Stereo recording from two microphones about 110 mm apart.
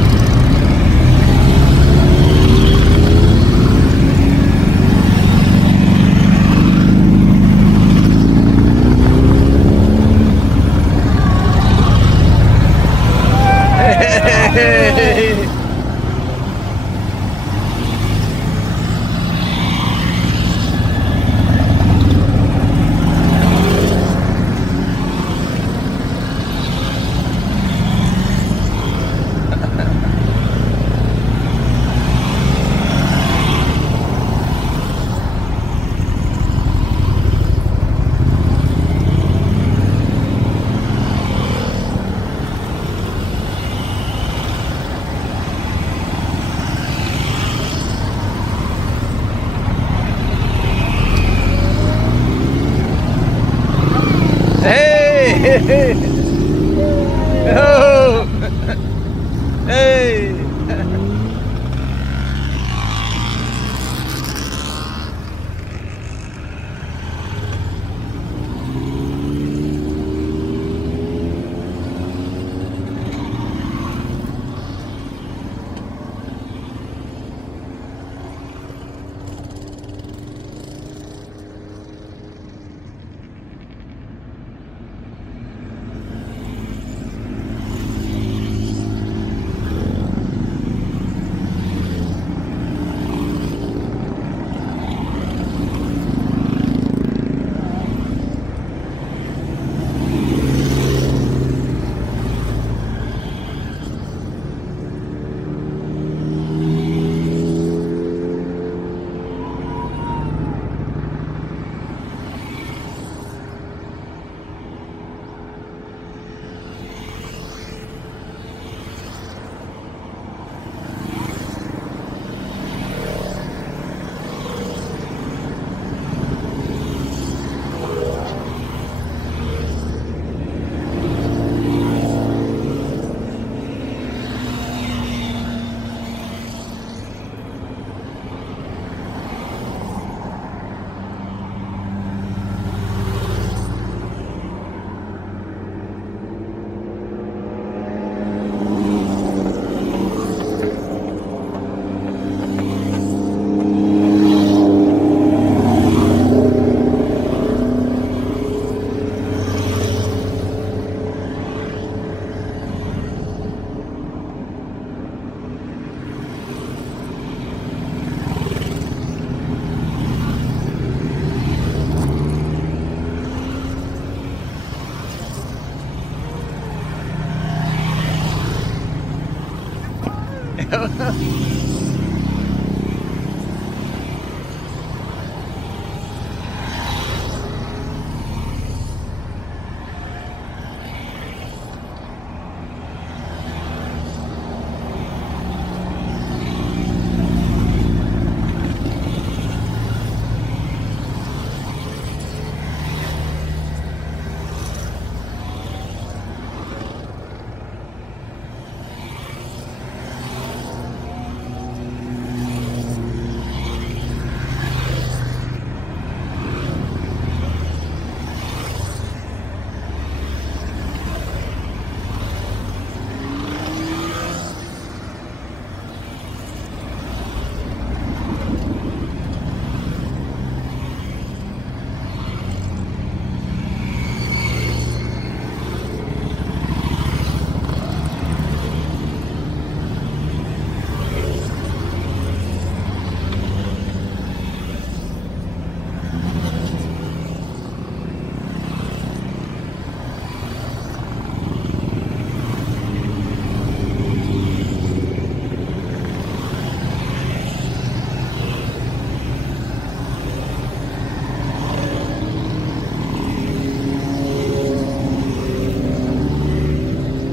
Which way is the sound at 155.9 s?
50° right (ahead or behind).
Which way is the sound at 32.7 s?
30° right (ahead or behind).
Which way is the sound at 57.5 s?
Centre (ahead or behind).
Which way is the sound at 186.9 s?
45° right (ahead or behind).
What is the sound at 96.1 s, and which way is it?
Vehicle, 40° right (ahead or behind).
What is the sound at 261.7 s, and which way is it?
Vehicle, 75° right (ahead or behind).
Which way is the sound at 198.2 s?
45° right (ahead or behind).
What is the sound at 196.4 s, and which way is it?
Vehicle, 60° right (ahead or behind).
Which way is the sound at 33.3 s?
65° right (ahead or behind).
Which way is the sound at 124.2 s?
50° right (ahead or behind).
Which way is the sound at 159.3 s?
30° right (ahead or behind).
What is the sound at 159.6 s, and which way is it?
Vehicle, 50° right (ahead or behind).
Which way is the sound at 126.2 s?
45° right (ahead or behind).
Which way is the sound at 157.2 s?
40° right (ahead or behind).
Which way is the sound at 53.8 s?
45° right (ahead or behind).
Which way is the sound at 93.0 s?
50° right (ahead or behind).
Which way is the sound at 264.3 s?
65° right (ahead or behind).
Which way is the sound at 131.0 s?
45° right (ahead or behind).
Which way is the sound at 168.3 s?
55° right (ahead or behind).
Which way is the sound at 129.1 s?
50° right (ahead or behind).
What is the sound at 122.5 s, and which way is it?
Vehicle, 50° right (ahead or behind).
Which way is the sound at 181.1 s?
55° right (ahead or behind).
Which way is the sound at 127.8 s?
45° right (ahead or behind).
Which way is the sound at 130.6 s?
25° right (ahead or behind).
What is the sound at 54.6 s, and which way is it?
Vehicle, centre (ahead or behind).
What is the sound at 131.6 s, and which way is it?
Vehicle, 60° right (ahead or behind).